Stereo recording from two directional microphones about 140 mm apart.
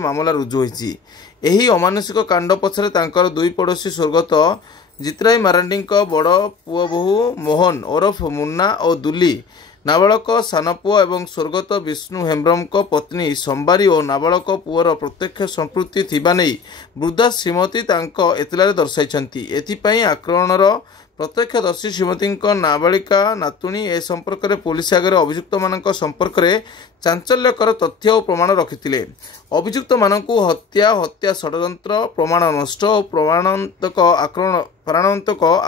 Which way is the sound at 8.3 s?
20° left (ahead or behind).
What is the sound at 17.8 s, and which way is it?
Speech, 30° left (ahead or behind).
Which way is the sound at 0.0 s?
25° left (ahead or behind).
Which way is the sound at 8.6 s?
30° left (ahead or behind).